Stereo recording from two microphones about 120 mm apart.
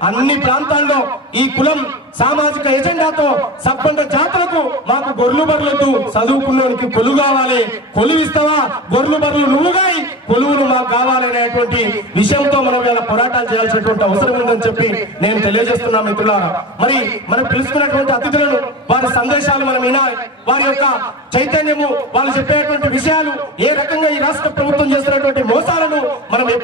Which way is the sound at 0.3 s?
45° left (ahead or behind).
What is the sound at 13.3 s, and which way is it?
A man's voice, 45° left (ahead or behind).